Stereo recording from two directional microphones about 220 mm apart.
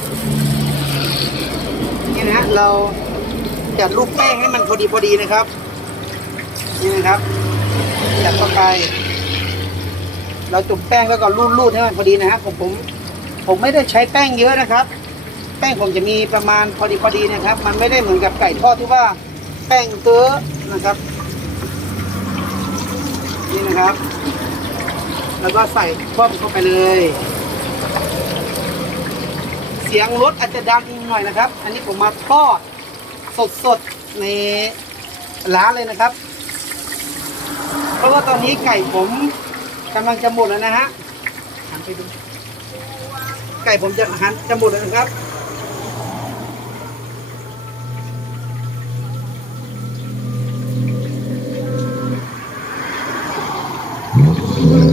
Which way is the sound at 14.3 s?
35° right (ahead or behind).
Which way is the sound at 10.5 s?
25° right (ahead or behind).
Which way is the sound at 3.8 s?
35° right (ahead or behind).